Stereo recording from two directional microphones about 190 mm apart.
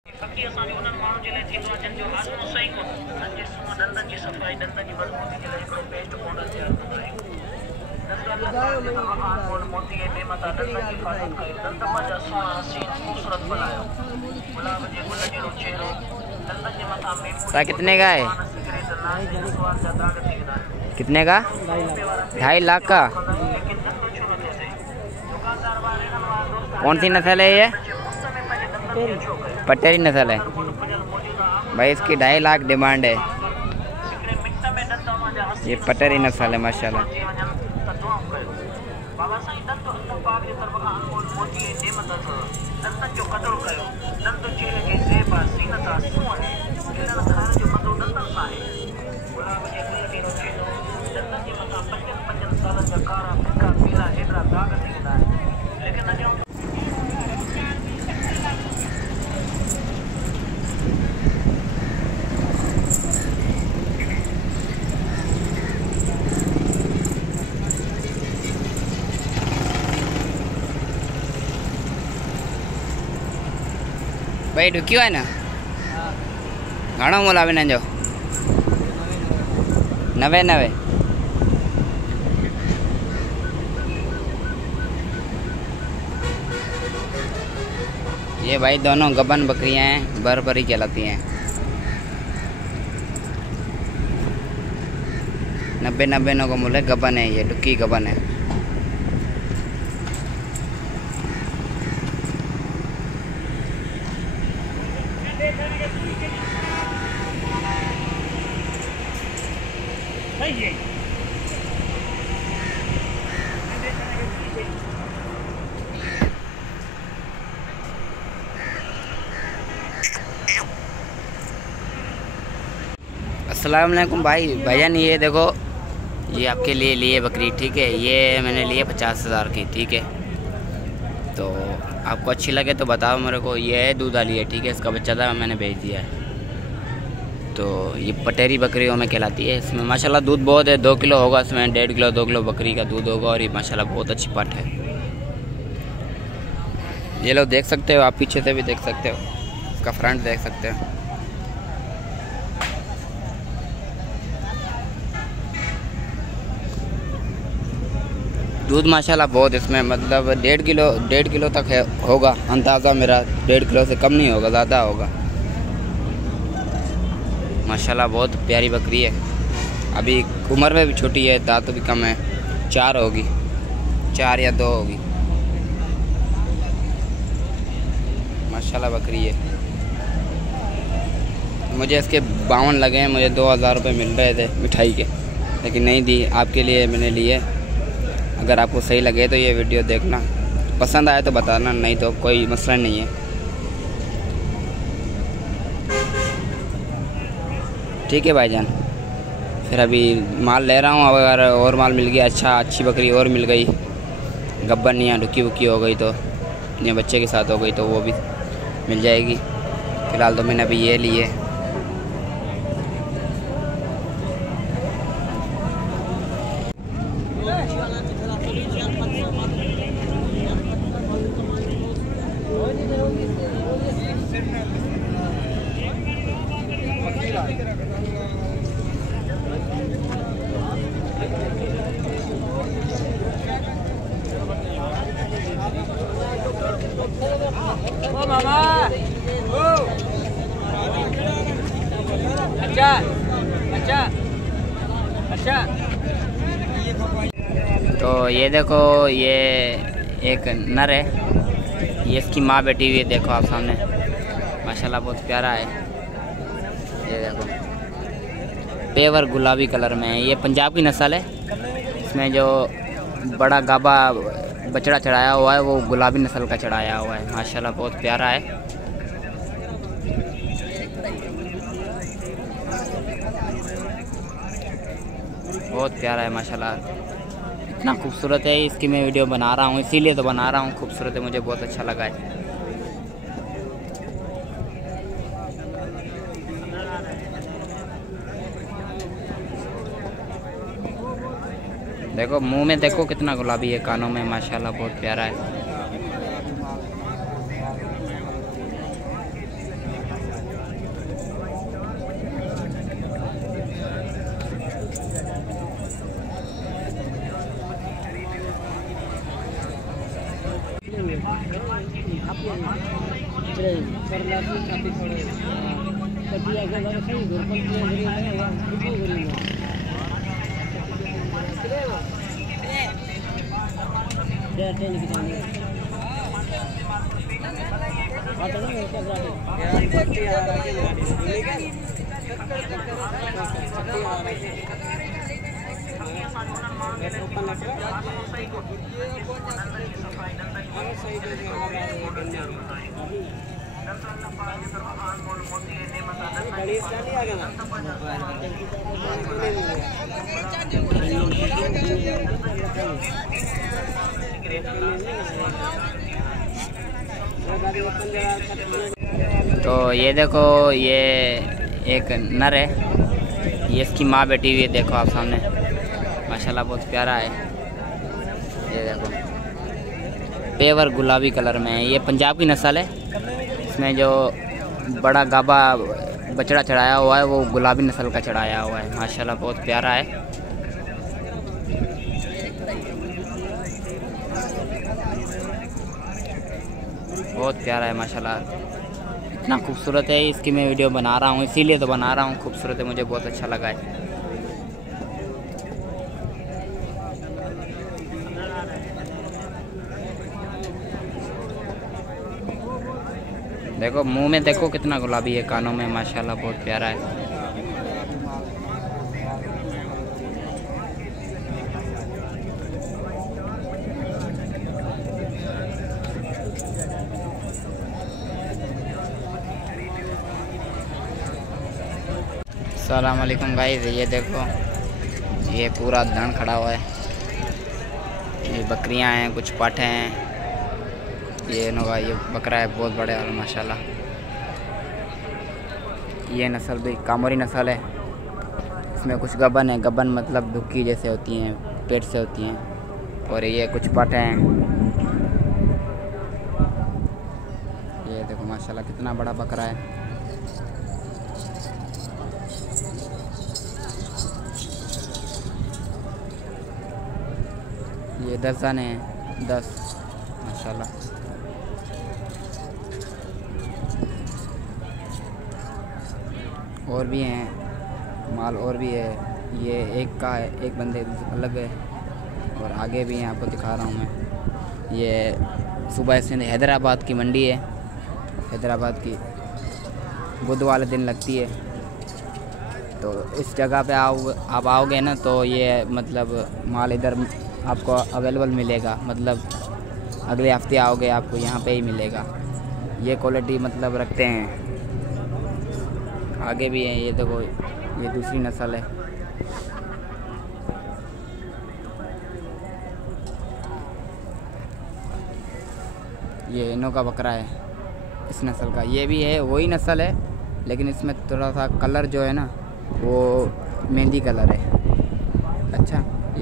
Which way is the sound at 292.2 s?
5° right (ahead or behind).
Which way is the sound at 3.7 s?
70° right (ahead or behind).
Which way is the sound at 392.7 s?
10° right (ahead or behind).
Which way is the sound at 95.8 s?
10° right (ahead or behind).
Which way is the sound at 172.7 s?
40° right (ahead or behind).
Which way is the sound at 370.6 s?
30° right (ahead or behind).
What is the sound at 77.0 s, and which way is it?
Speech, 5° right (ahead or behind).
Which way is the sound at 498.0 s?
15° right (ahead or behind).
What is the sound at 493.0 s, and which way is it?
Speech, 15° right (ahead or behind).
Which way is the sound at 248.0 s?
5° right (ahead or behind).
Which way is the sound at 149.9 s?
5° right (ahead or behind).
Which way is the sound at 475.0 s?
30° right (ahead or behind).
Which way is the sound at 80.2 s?
10° right (ahead or behind).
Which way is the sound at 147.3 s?
10° right (ahead or behind).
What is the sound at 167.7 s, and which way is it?
Speech, 10° right (ahead or behind).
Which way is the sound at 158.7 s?
25° right (ahead or behind).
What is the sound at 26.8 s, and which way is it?
Speech, 10° right (ahead or behind).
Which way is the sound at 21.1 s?
15° right (ahead or behind).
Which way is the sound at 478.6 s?
20° right (ahead or behind).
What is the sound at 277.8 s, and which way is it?
Speech, 25° right (ahead or behind).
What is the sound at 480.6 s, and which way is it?
Speech, 15° right (ahead or behind).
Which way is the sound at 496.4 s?
25° right (ahead or behind).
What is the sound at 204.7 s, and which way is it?
Speech, 35° right (ahead or behind).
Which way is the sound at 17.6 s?
15° right (ahead or behind).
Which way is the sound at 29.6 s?
15° right (ahead or behind).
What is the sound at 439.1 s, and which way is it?
A man's voice, 20° right (ahead or behind).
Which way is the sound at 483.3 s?
10° right (ahead or behind).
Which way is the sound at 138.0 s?
20° right (ahead or behind).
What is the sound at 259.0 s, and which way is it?
A man's voice, 30° right (ahead or behind).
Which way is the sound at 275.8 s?
10° right (ahead or behind).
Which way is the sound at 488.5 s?
30° right (ahead or behind).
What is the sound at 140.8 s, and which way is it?
Speech, 20° right (ahead or behind).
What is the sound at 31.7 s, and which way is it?
Speech, 15° right (ahead or behind).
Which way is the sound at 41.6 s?
25° right (ahead or behind).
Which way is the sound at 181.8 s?
10° right (ahead or behind).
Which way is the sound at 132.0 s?
5° right (ahead or behind).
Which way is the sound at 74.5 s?
5° right (ahead or behind).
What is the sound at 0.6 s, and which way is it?
Speech, 65° right (ahead or behind).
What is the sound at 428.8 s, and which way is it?
Speech, centre (ahead or behind).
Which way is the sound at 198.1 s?
30° right (ahead or behind).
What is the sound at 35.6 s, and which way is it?
Speech, 10° right (ahead or behind).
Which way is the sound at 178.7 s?
5° right (ahead or behind).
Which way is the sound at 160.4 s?
25° right (ahead or behind).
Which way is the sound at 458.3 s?
10° right (ahead or behind).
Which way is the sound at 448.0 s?
15° right (ahead or behind).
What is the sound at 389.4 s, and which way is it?
Speech, 25° right (ahead or behind).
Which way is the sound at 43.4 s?
10° right (ahead or behind).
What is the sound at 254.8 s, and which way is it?
Speech, 10° right (ahead or behind).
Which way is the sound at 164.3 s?
25° right (ahead or behind).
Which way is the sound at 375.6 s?
20° right (ahead or behind).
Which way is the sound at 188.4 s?
30° right (ahead or behind).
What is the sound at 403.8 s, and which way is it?
A man's voice, 5° right (ahead or behind).